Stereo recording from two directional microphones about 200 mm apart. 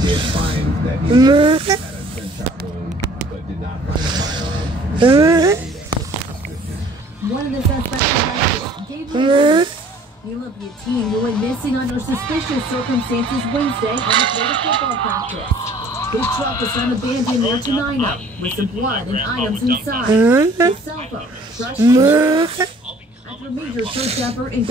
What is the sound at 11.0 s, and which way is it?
Speech, 5° left (ahead or behind).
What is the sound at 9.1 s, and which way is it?
Speech, 25° right (ahead or behind).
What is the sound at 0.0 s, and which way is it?
Rub, 25° right (ahead or behind).